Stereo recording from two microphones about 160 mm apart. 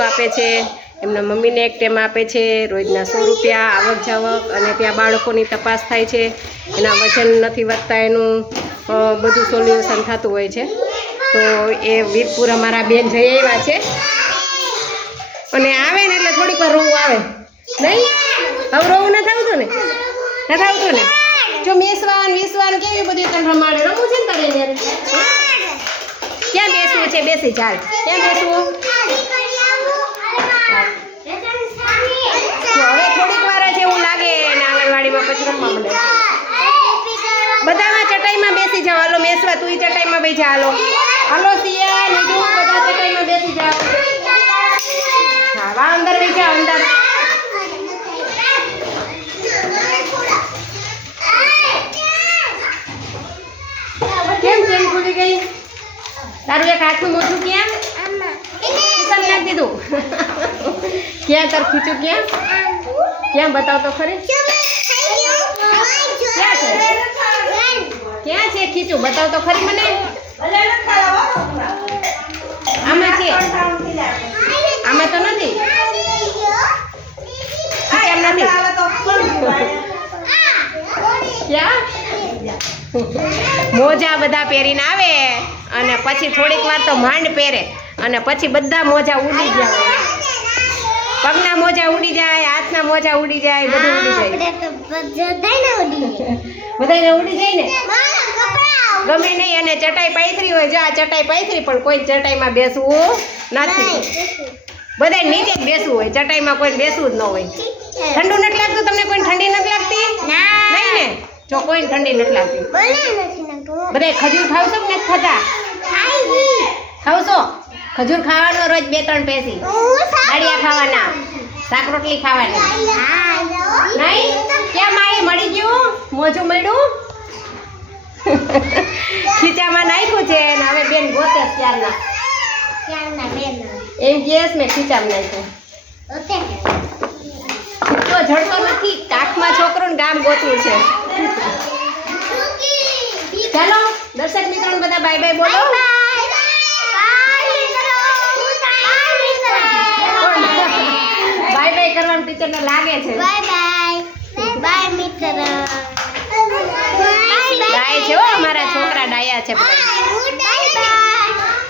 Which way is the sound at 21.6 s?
15° left (ahead or behind).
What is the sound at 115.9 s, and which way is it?
Children playing, 10° right (ahead or behind).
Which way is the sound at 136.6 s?
10° right (ahead or behind).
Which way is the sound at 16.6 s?
10° right (ahead or behind).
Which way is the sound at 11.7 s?
5° left (ahead or behind).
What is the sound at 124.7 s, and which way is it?
Speech, 5° left (ahead or behind).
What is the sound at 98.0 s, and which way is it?
A child's voice, 20° left (ahead or behind).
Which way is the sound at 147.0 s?
5° right (ahead or behind).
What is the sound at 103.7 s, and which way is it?
A child's voice, 25° right (ahead or behind).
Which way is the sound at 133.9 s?
5° left (ahead or behind).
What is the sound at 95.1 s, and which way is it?
A child's voice, 10° right (ahead or behind).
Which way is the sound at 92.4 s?
10° left (ahead or behind).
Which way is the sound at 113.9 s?
Centre (ahead or behind).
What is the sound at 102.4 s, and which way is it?
A child's voice, 10° left (ahead or behind).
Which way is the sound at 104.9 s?
5° left (ahead or behind).